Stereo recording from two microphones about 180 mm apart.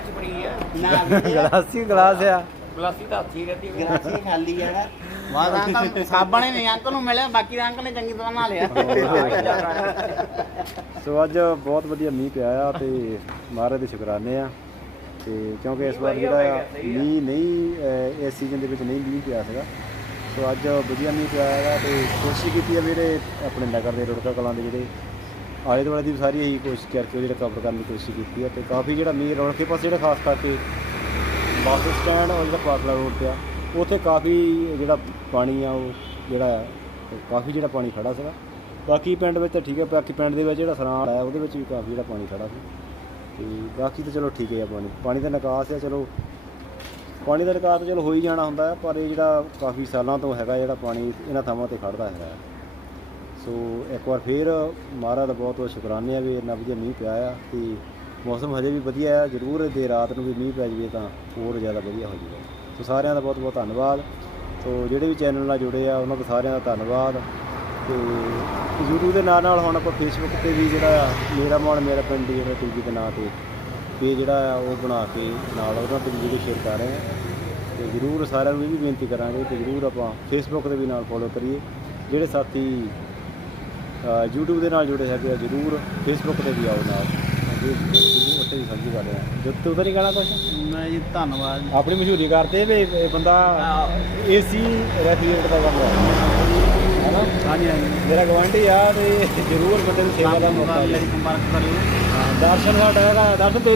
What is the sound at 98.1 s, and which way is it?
Speech, 35° right (ahead or behind).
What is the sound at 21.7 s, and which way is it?
Speech, 70° left (ahead or behind).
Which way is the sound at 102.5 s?
35° right (ahead or behind).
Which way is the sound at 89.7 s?
30° right (ahead or behind).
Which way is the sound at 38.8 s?
35° right (ahead or behind).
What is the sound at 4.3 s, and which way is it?
Speech, 45° left (ahead or behind).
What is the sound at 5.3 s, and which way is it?
A man's voice, 20° left (ahead or behind).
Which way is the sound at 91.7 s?
35° right (ahead or behind).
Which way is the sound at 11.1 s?
15° right (ahead or behind).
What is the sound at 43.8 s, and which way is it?
Speech, 20° right (ahead or behind).